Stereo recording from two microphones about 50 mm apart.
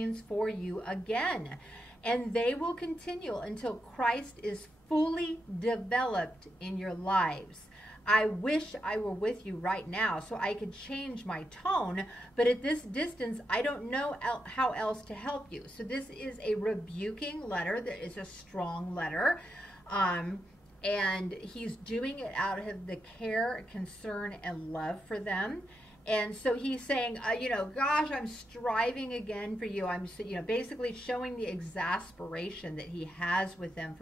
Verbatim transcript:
for you again, and they will continue until Christ is fully developed in your lives. I wish I were with you right now so I could change my tone, but at this distance, I don't know el- how else to help you. So this is a rebuking letter. That is a strong letter. Um, and he's doing it out of the care, concern, and love for them. And so he's saying, uh, you know, gosh, I'm striving again for you. I'm, you know, basically showing the exasperation that he has with them for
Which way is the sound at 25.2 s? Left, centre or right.
Left.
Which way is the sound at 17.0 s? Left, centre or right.
Centre.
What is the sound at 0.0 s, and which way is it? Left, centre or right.
A woman's voice, centre.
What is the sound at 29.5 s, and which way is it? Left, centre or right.
A woman's voice, centre.